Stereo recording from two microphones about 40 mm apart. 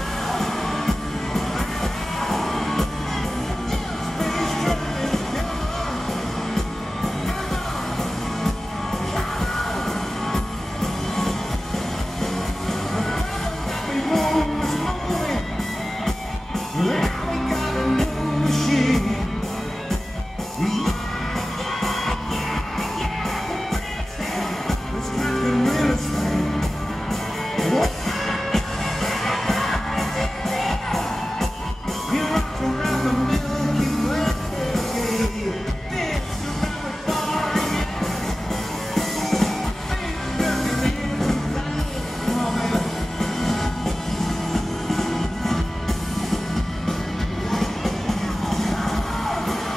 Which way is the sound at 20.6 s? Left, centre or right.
Centre.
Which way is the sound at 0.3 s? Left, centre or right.
Centre.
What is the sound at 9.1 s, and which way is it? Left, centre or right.
Music, centre.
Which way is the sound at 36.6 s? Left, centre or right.
Centre.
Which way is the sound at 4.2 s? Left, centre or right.
Centre.